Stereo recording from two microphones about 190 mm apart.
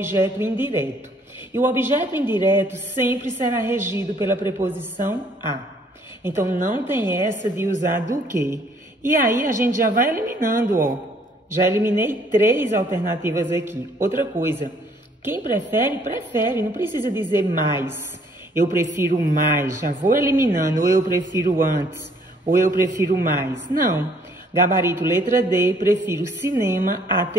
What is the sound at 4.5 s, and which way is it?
Speech, 10° right (ahead or behind).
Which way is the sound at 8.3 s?
15° right (ahead or behind).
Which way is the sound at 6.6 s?
10° right (ahead or behind).